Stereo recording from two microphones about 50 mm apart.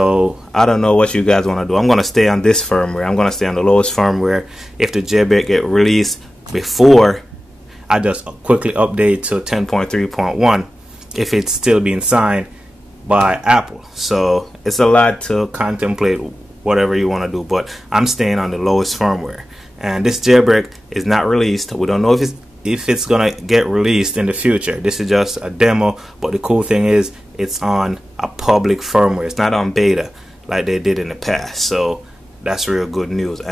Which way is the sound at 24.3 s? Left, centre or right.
Right.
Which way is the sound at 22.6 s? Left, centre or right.
Centre.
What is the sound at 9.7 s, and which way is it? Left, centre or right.
Speech, centre.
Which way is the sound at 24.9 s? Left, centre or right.
Centre.